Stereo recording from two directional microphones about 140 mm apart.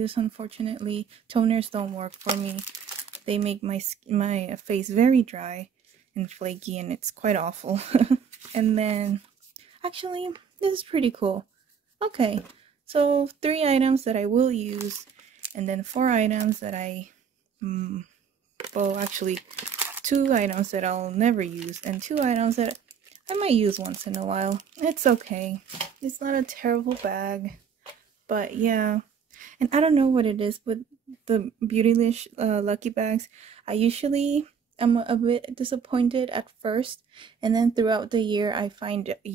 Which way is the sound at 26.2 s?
80° right.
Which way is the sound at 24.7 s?
60° right (ahead or behind).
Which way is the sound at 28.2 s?
75° right (ahead or behind).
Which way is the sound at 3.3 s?
45° right (ahead or behind).